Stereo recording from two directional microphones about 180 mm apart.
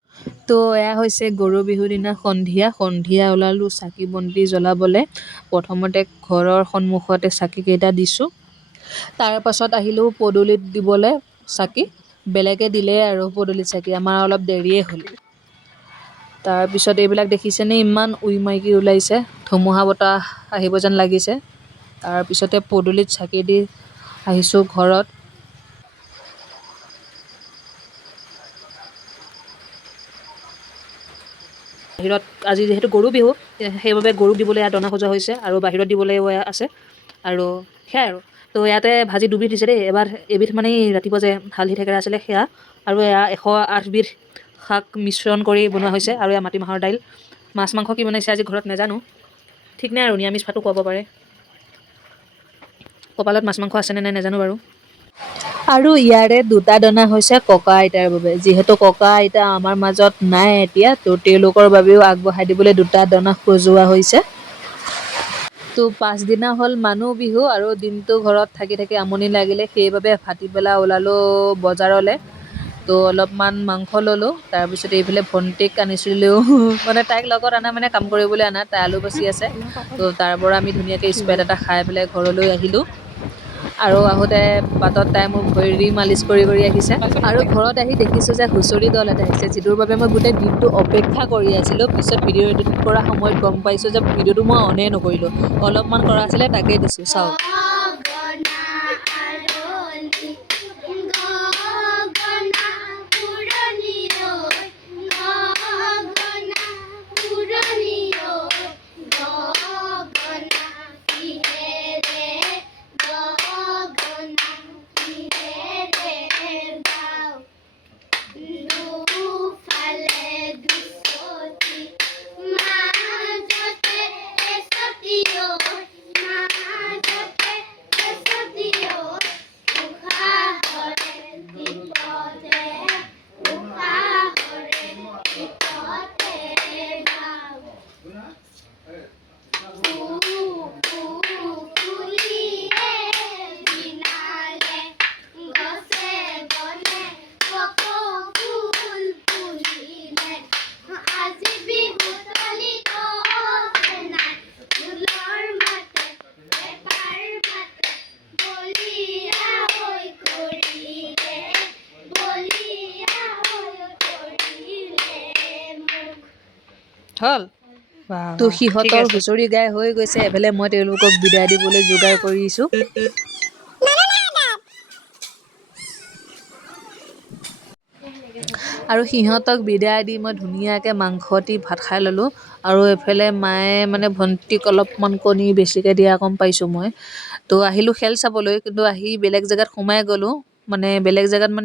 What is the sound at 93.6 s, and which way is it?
Speech, 25° right (ahead or behind).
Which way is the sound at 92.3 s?
40° right (ahead or behind).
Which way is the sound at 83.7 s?
10° right (ahead or behind).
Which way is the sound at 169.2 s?
15° right (ahead or behind).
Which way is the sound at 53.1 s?
Centre (ahead or behind).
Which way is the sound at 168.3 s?
5° right (ahead or behind).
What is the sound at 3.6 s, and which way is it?
A woman's voice, 15° right (ahead or behind).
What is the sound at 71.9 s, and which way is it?
Speech, 10° right (ahead or behind).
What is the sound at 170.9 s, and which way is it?
A child's voice, 50° right (ahead or behind).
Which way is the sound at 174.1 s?
30° left (ahead or behind).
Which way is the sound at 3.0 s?
25° right (ahead or behind).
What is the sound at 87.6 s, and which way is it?
Speech, 20° right (ahead or behind).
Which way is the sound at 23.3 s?
15° right (ahead or behind).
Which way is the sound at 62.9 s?
20° right (ahead or behind).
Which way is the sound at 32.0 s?
Centre (ahead or behind).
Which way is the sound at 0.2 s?
15° right (ahead or behind).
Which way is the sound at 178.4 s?
20° right (ahead or behind).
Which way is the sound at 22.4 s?
30° right (ahead or behind).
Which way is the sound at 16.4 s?
10° right (ahead or behind).